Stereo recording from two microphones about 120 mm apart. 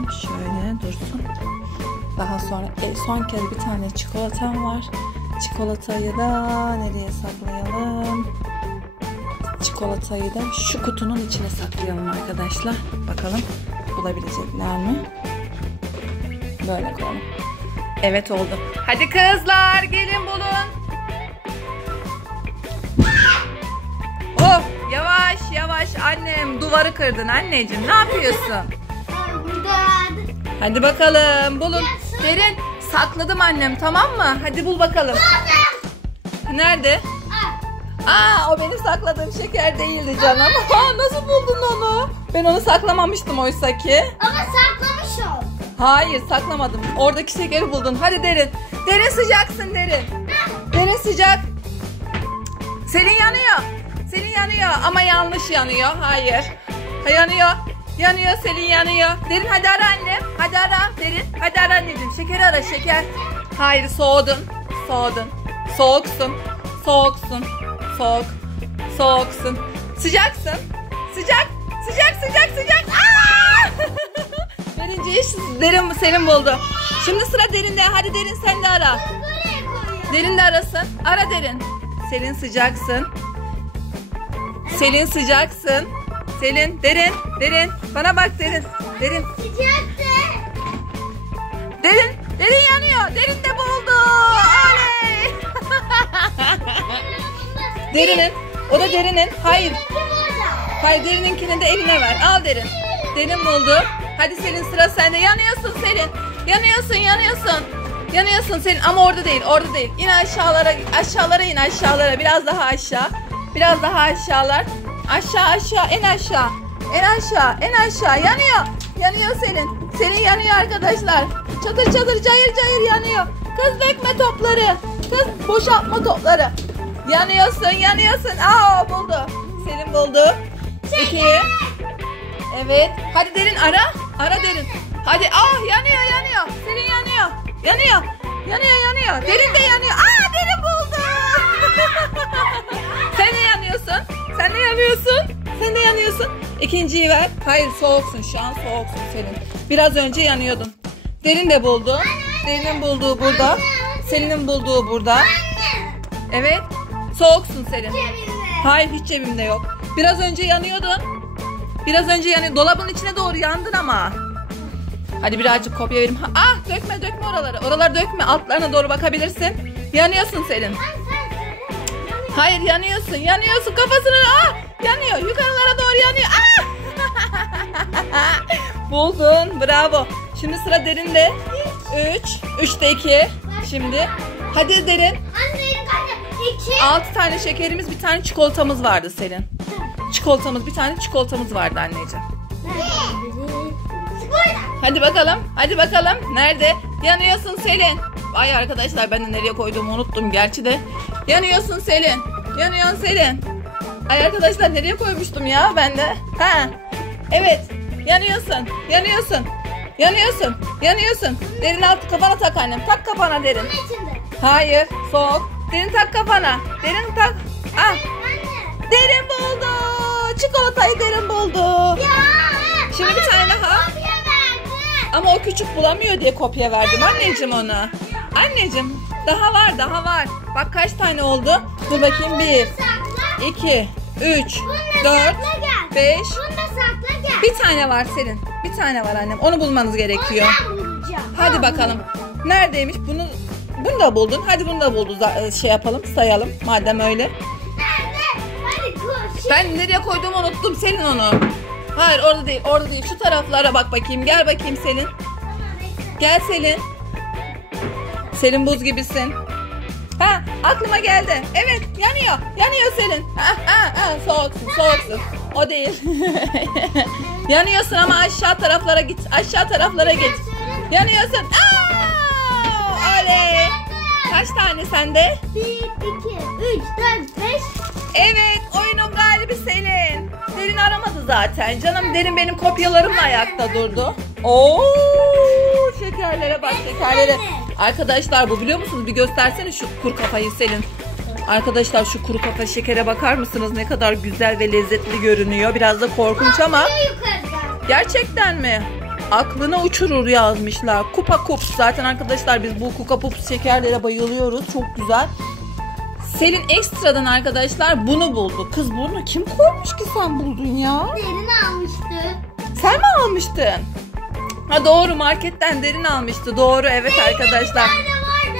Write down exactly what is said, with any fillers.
Şöyle dursun. Daha sonra e, son kez bir tane çikolatam var. Çikolatayı da nereye saklayalım? Çikolatayı da şu kutunun içine saklayalım arkadaşlar. Bakalım bulabilecekler mi? Böyle koyalım. Evet oldu. Hadi kızlar gelin bulun. Oh yavaş yavaş annem, duvarı kırdın anneciğim, ne yapıyorsun? Hadi bakalım bulun. Derin, sakladım annem, tamam mı? Hadi bul bakalım. Nerede? Aa, o benim sakladığım şeker değildi canım. Aa, nasıl buldun onu? Ben onu saklamamıştım oysa ki. Ama saklamış ol. Hayır, saklamadım. Oradaki şekeri buldun. Hadi Derin. Derin sıcaksın Derin. Derin sıcak. Senin yanıyor. Senin yanıyor ama yanlış yanıyor. Hayır. Yanıyor. Yanıyor, Selin yanıyor. Derin hadi ara annem. Hadi ara Derin. Hadi ara anneciğim. Şeker ara, şeker. Hayır, soğudun. Soğudun. Soğuksun. Soğuksun. Soğuk. Soğuksun. Sıcaksın. Sıcak. Sıcak sıcak sıcak. Derinci iş Derin Selin buldu. Şimdi sıra Derin'de. Hadi Derin sen de ara. Derin de arasın. Ara Derin. Selin sıcaksın. Selin sıcaksın. Selin, Derin, Derin. Bana bak Derin. Derin. Derin, Derin yanıyor. Derin de buldu. Oley. Derin'in. O da Derin'in. Hayır. Hayır, Derin'inkini de eline ver. Al Derin. Derin buldu. Hadi Selin, sıra sende. Yanıyorsun Selin. Yanıyorsun, yanıyorsun. Yanıyorsun Selin ama orada değil, orada değil. İn aşağılara, aşağılara in aşağılara. Biraz daha aşağı. Biraz daha aşağılar. Aşağı aşağı, en aşağı. En aşağı, en aşağı. Yanıyor. Yanıyor Selin. Selin yanıyor arkadaşlar. Çatır çatır, cayır cayır yanıyor. Kız dökme topları. Kız boşaltma topları. Yanıyorsun, yanıyorsun. Aa, buldu. Selin buldu. İki. Evet. Hadi Derin ara. Ara Derin. Hadi. Ah, yanıyor, yanıyor. Selin yanıyor. Yanıyor. Yanıyor, yanıyor. Derin de yanıyor. Aa, Derin buldu. Sen de yanıyorsun. Sen de yanıyorsun. Sen de yanıyorsun. İkinciyi ver. Hayır, soğuksun. Şu an soğuksun Selin. Biraz önce yanıyordun. Derin de buldu. Derin'in bulduğu burada. Selin'in bulduğu burada. Evet. Soğuksun Selin. Hayır, hiç cebimde yok. Biraz önce yanıyordun. Biraz önce yani dolabın içine doğru yandın ama. Hadi birazcık kopya vereyim. Ah, dökme dökme oraları. Oraları dökme. Altlarına doğru bakabilirsin. Yanıyorsun Selin. Hayır, yanıyorsun. Yanıyorsun kafasını. Ah, yanıyor. Yukarılara doğru yanıyor. Ah! Buldun. Bravo. Şimdi sıra Derin'de. üç. üçte iki. Şimdi. Hadi Derin. altı tane şekerimiz, bir tane çikolatamız vardı Selin. Çikolatamız, bir tane çikolatamız vardı anneciğim. Hadi bakalım. Hadi bakalım. Nerede? Yanıyorsun Selin. Ay arkadaşlar, ben de nereye koyduğumu unuttum gerçi de. Yanıyorsun Selin. Yanıyorsun Selin. Ay arkadaşlar, nereye koymuştum ya ben de? Ha. Evet. Yanıyorsun. Yanıyorsun. Yanıyorsun. Yanıyorsun. Derin altı kafana tak annem. Tak kafana Derin. Hayır. Soğuk. Derin tak kafana. Derin tak. Ah. Derin buldu. Çikolatayı Derin buldu. Şimdi bir tane daha. Ama o küçük bulamıyor diye kopya verdim anneciğim ona. Anneciğim daha var, daha var. Bak kaç tane oldu? Dur bakayım. bir, iki, üç, dört, beş. Bir tane var Selin. Bir tane var annem. Onu bulmanız gerekiyor. Hadi bakalım. Neredeymiş? Bunu bunu da buldun. Hadi bunu da buldun. Şey yapalım, sayalım madem öyle. Ben nereye koyduğumu unuttum Selin onu. Hayır, orada değil, orada değil. Şu taraflara bak bakayım. Gel bakayım Selin. Gel Selin. Selin buz gibisin. Ha, aklıma geldi. Evet, yanıyor. Yanıyor Selin. Ha, ha, ha. Soğuksun, soğuksun. O değil. Yanıyorsun ama aşağı taraflara git. Aşağı taraflara git. Yanıyorsun. Aa! Oley. Kaç tane sende? bir, iki, üç, dört, beş. Evet, oyunun galibi Selin. Derin aramadı zaten. Canım Derin benim kopyalarımla ayakta durdu. Oo! Şekerlere bak, şekerlere. Arkadaşlar bu biliyor musunuz? Bir göstersene şu kuru kafayı Selin. Arkadaşlar şu kuru kafa şekere bakar mısınız? Ne kadar güzel ve lezzetli görünüyor. Biraz da korkunç ama. Gerçekten mi? Aklına uçurur yazmışlar. Kupa Kups. Zaten arkadaşlar biz bu Kupa Kups şekerlere bayılıyoruz. Çok güzel. Selin ekstradan arkadaşlar bunu buldu. Kız bunu kim koymuş ki sen buldun ya? Derin almıştı. Sen mi almıştın? Ha doğru, marketten Derin almıştı. Doğru, evet arkadaşlar.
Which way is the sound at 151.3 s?
90° left.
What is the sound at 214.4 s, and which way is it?
Speech, 70° left (ahead or behind).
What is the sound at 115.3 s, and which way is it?
Speech, 45° left (ahead or behind).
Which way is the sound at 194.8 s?
60° left (ahead or behind).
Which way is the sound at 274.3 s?
60° left (ahead or behind).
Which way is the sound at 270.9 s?
50° left (ahead or behind).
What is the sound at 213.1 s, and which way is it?
Speech, 20° left (ahead or behind).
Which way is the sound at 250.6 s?
80° left.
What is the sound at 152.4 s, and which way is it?
A child's voice, 25° left (ahead or behind).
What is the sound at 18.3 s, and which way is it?
Speech, 5° left (ahead or behind).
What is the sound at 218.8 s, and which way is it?
Music, 25° left (ahead or behind).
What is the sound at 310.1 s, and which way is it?
A child's voice, 35° left (ahead or behind).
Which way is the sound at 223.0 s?
90° left.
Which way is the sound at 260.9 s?
90° left.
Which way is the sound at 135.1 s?
60° left (ahead or behind).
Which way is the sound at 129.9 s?
65° left (ahead or behind).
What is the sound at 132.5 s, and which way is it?
Speech, 35° left (ahead or behind).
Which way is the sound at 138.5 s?
35° left (ahead or behind).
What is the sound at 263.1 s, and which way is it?
Speech, 40° left (ahead or behind).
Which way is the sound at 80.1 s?
40° left (ahead or behind).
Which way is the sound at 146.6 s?
55° left (ahead or behind).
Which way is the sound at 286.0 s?
25° left (ahead or behind).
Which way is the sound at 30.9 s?
40° left (ahead or behind).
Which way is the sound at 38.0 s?
40° left (ahead or behind).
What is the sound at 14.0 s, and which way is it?
Speech, 30° left (ahead or behind).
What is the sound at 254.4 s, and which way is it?
Speech, 75° left (ahead or behind).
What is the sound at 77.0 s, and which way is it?
Speech, 55° left (ahead or behind).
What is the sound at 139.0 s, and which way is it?
Speech, 10° left (ahead or behind).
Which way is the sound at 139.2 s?
40° left (ahead or behind).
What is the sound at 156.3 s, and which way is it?
A child's voice, 30° left (ahead or behind).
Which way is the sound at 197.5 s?
65° left (ahead or behind).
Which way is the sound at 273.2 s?
55° left (ahead or behind).